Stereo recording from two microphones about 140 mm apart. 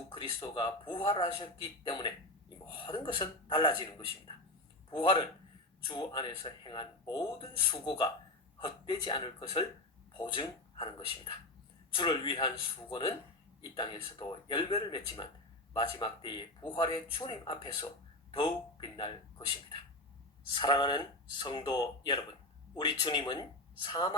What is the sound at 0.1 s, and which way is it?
Speech, 35° left (ahead or behind).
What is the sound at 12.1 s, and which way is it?
Speech, 35° left (ahead or behind).